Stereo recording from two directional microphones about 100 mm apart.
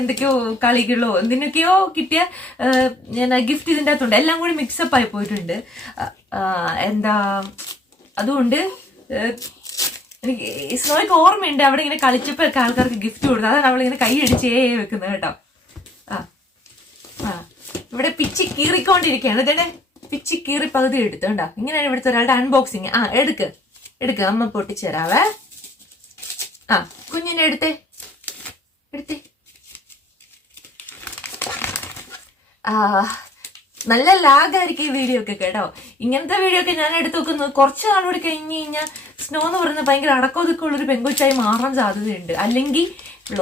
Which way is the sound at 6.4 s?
15° left (ahead or behind).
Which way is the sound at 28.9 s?
25° left (ahead or behind).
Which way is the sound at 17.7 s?
30° left (ahead or behind).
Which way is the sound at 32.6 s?
30° left (ahead or behind).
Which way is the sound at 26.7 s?
30° left (ahead or behind).